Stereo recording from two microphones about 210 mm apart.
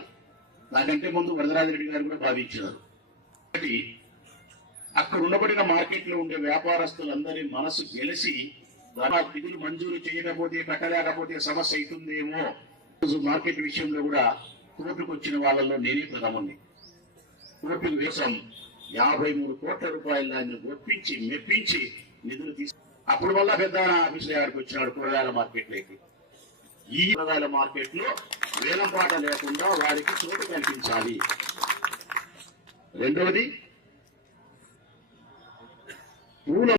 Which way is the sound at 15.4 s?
55° right (ahead or behind).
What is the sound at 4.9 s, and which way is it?
A man's voice, 55° right (ahead or behind).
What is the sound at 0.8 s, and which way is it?
A man's voice, 55° right (ahead or behind).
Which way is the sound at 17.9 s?
60° right (ahead or behind).